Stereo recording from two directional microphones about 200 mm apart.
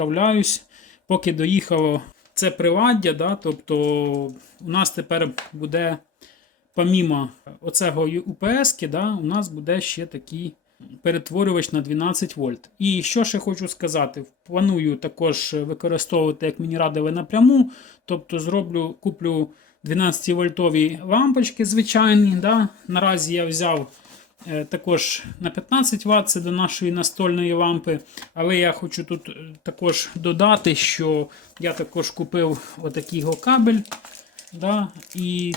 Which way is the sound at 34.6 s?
40° left (ahead or behind).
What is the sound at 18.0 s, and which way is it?
Speech, 40° left (ahead or behind).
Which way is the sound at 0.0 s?
35° left (ahead or behind).